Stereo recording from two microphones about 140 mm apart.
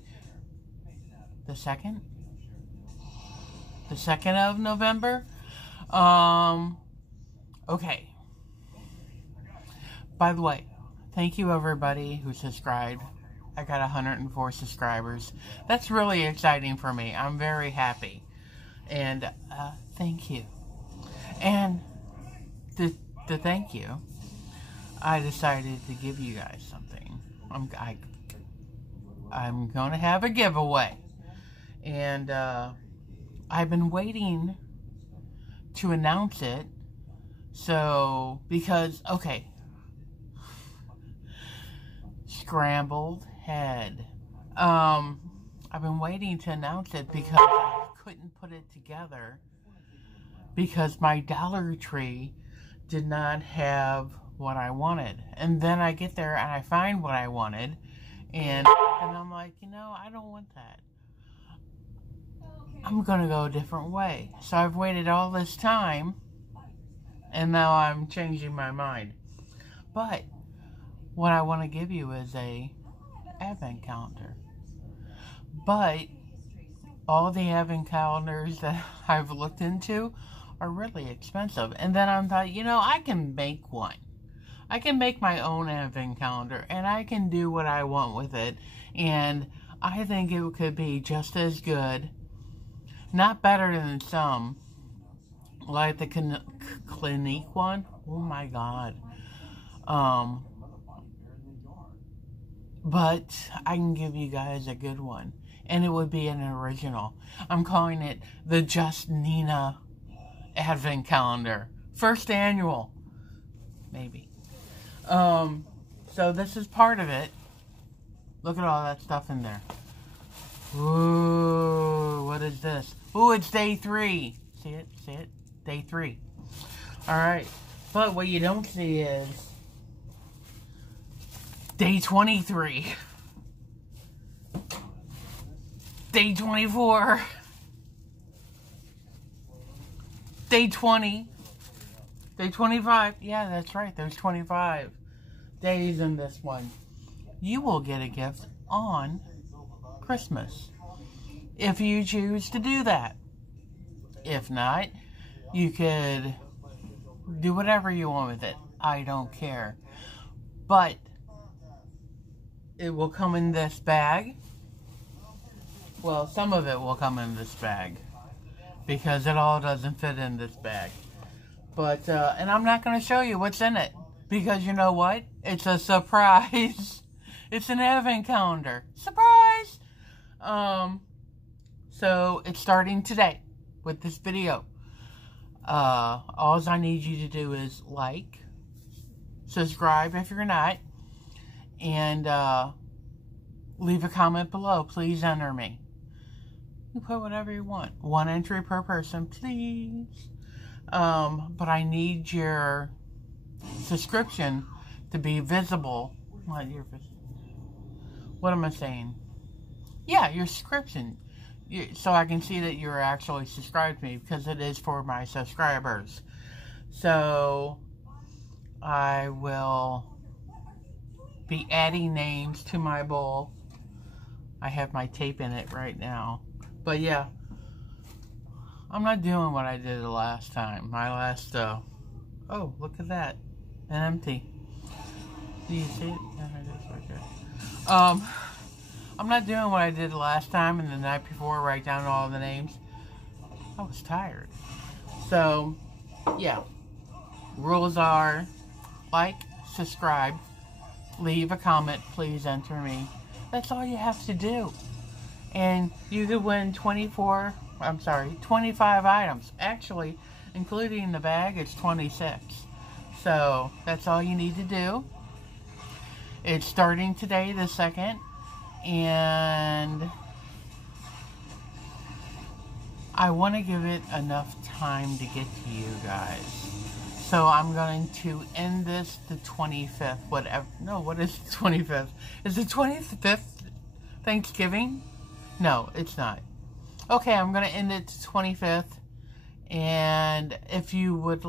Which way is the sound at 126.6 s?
Centre (ahead or behind).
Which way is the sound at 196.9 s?
10° left (ahead or behind).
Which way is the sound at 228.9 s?
5° left (ahead or behind).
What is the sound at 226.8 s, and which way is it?
Speech, 10° right (ahead or behind).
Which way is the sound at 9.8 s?
10° left (ahead or behind).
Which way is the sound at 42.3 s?
10° left (ahead or behind).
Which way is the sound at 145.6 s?
25° right (ahead or behind).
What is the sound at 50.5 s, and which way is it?
Speech, 10° left (ahead or behind).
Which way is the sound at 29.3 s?
10° left (ahead or behind).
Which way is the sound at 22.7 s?
5° left (ahead or behind).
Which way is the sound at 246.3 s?
30° right (ahead or behind).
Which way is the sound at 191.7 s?
10° left (ahead or behind).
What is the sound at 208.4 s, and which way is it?
Speech, centre (ahead or behind).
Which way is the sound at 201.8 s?
5° left (ahead or behind).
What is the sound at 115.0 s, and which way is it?
Speech, 15° right (ahead or behind).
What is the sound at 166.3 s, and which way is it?
Speech, 20° right (ahead or behind).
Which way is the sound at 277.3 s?
5° left (ahead or behind).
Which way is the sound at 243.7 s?
5° left (ahead or behind).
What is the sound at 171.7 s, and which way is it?
Speech, 25° right (ahead or behind).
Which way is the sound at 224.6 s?
Centre (ahead or behind).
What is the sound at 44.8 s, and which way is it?
Speech, centre (ahead or behind).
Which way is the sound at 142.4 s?
10° left (ahead or behind).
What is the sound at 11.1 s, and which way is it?
A woman's voice, 10° left (ahead or behind).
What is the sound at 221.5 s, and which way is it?
Speech, 5° left (ahead or behind).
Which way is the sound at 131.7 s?
5° left (ahead or behind).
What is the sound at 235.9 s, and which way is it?
Speech, 10° left (ahead or behind).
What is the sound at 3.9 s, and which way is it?
Speech, 5° left (ahead or behind).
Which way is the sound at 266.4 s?
10° left (ahead or behind).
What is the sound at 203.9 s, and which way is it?
Speech, 5° left (ahead or behind).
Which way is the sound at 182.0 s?
Centre (ahead or behind).